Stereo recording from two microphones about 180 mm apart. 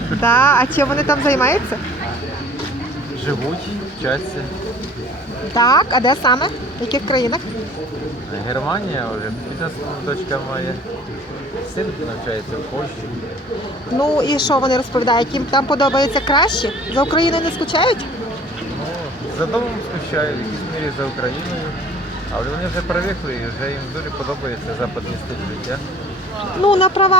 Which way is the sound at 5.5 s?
20° left (ahead or behind).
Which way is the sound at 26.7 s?
30° left (ahead or behind).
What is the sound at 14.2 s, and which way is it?
Speech, 20° left (ahead or behind).